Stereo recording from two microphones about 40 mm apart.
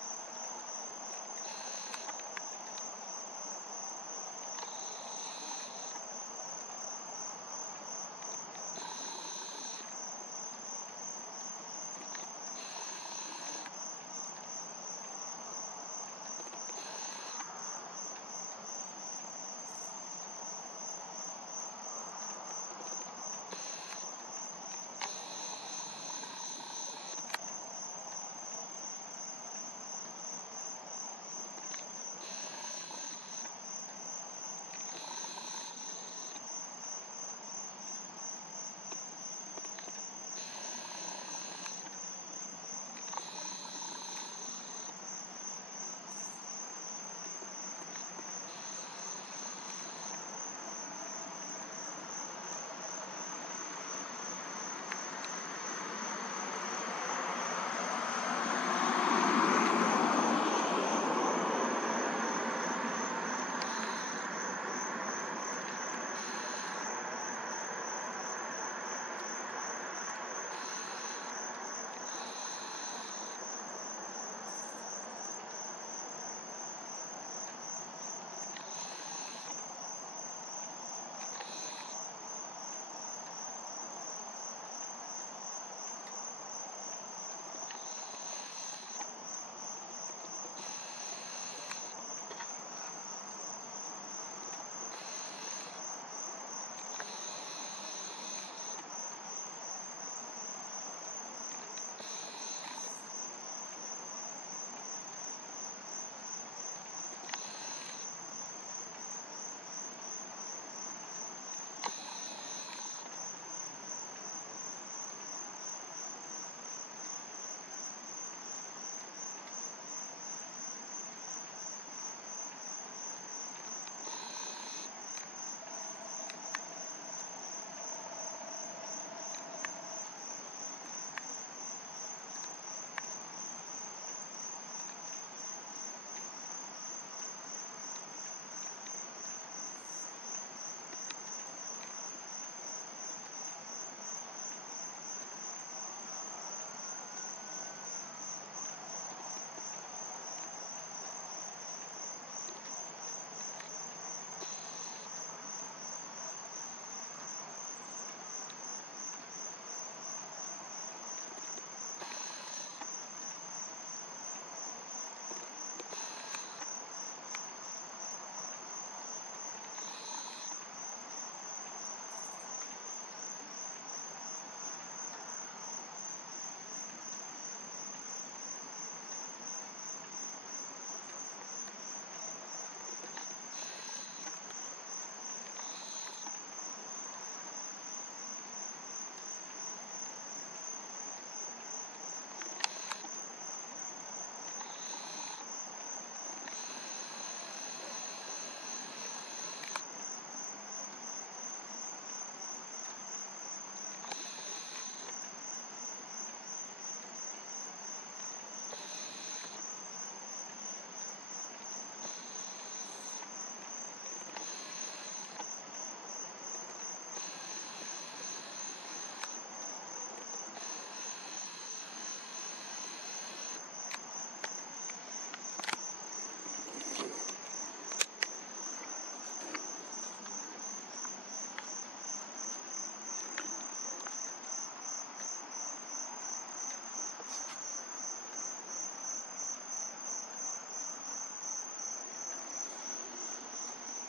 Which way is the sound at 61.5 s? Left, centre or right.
Centre.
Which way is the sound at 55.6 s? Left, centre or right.
Left.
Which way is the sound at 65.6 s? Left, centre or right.
Centre.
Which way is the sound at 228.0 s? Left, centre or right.
Right.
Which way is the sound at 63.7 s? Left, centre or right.
Centre.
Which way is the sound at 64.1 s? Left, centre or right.
Centre.